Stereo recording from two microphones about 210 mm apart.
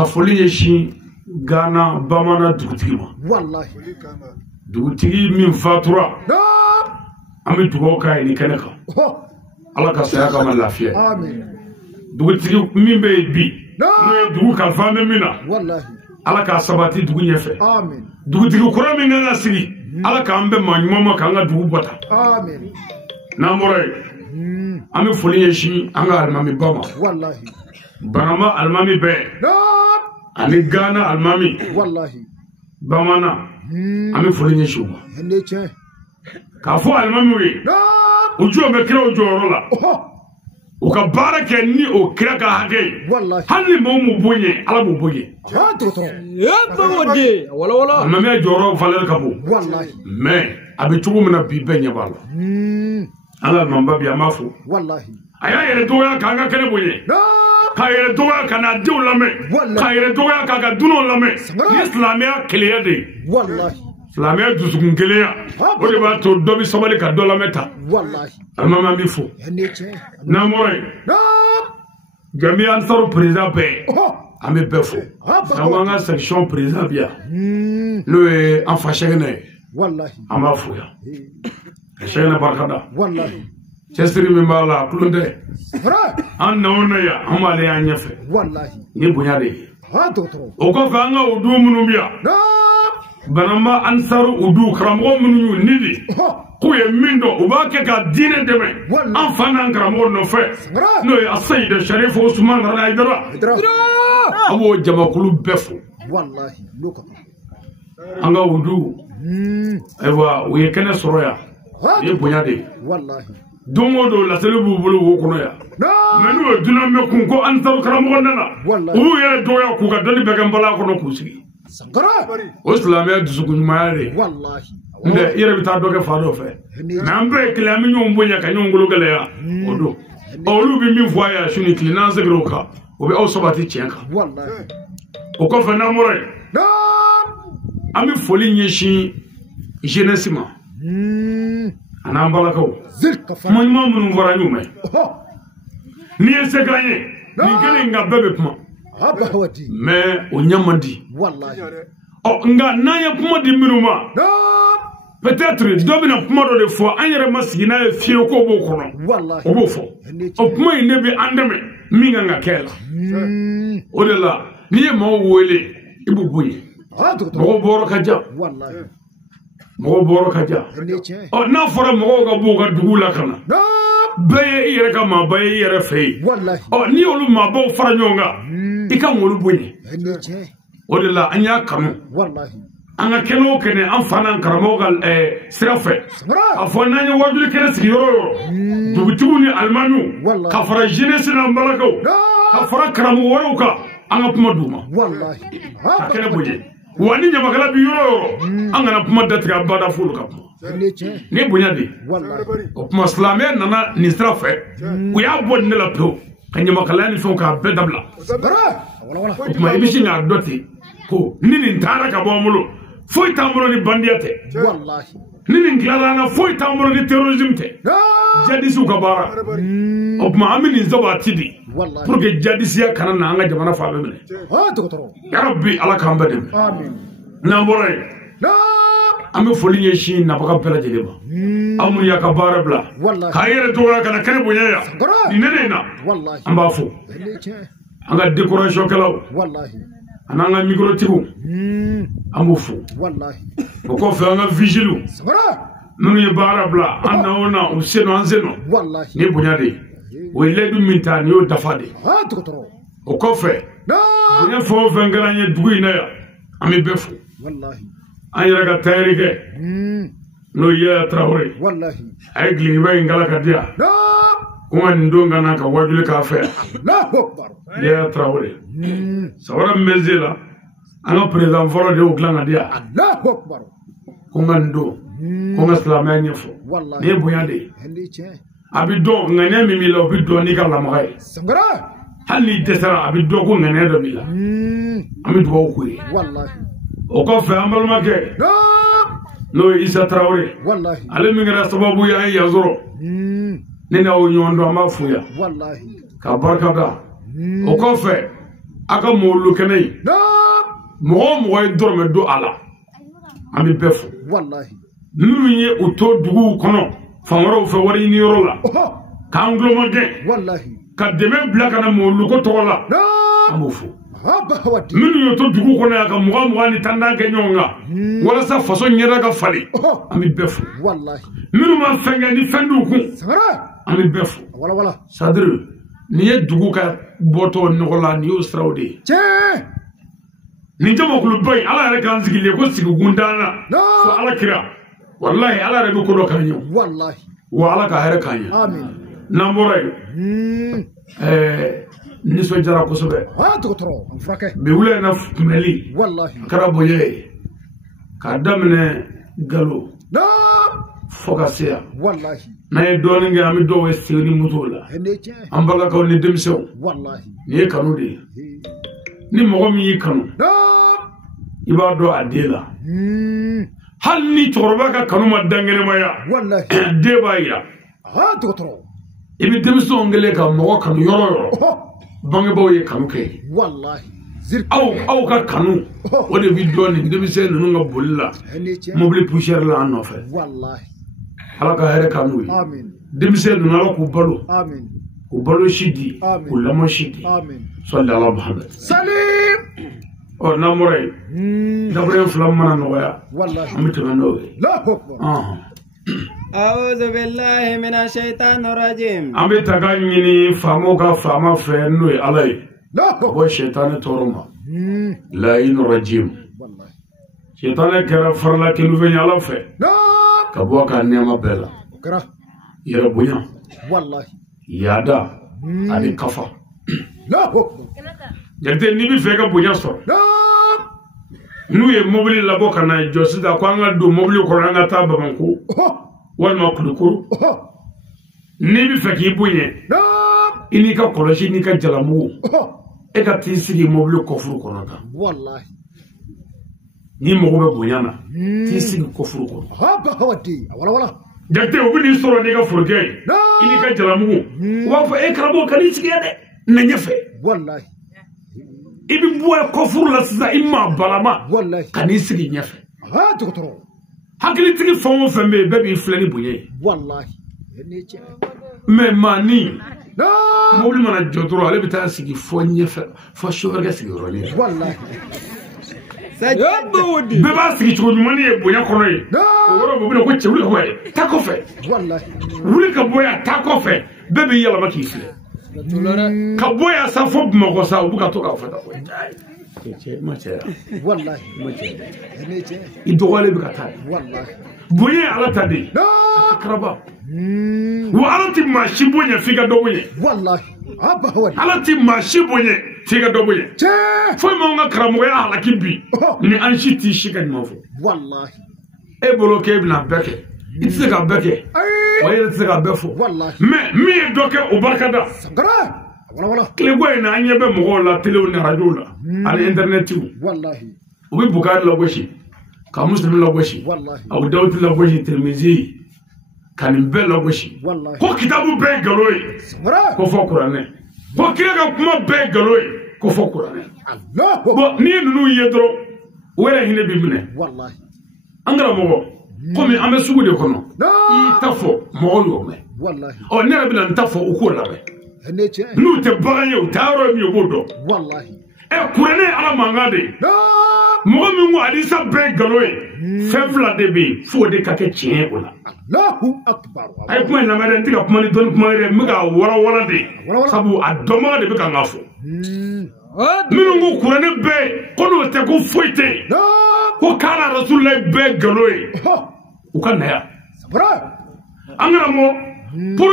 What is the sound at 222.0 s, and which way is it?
Speech, 10° right (ahead or behind).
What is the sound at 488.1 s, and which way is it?
A man's voice, 10° right (ahead or behind).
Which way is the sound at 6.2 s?
50° right (ahead or behind).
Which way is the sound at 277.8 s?
50° right (ahead or behind).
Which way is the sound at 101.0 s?
10° right (ahead or behind).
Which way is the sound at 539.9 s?
10° right (ahead or behind).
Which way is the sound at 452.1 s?
5° right (ahead or behind).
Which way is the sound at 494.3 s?
5° right (ahead or behind).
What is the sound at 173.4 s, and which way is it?
Dog, 50° right (ahead or behind).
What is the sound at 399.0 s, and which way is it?
Speech, 35° right (ahead or behind).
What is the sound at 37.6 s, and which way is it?
Male singing, 50° right (ahead or behind).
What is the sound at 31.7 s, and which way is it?
Speech, 50° right (ahead or behind).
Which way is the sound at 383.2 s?
Centre (ahead or behind).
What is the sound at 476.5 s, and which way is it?
A man's voice, 5° right (ahead or behind).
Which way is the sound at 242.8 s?
50° right (ahead or behind).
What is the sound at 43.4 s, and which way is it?
Speech, 10° right (ahead or behind).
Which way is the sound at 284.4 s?
50° right (ahead or behind).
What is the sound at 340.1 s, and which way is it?
Speech, 55° right (ahead or behind).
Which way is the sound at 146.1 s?
10° right (ahead or behind).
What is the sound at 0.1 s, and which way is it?
A man's voice, centre (ahead or behind).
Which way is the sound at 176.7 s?
10° right (ahead or behind).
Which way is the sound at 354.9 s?
50° right (ahead or behind).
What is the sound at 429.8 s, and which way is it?
Male singing, 55° right (ahead or behind).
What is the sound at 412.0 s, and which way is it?
Speech, 55° right (ahead or behind).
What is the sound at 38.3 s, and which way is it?
Speech, 10° right (ahead or behind).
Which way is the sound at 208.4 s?
50° right (ahead or behind).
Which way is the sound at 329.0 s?
50° right (ahead or behind).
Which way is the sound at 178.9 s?
10° right (ahead or behind).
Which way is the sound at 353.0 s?
10° right (ahead or behind).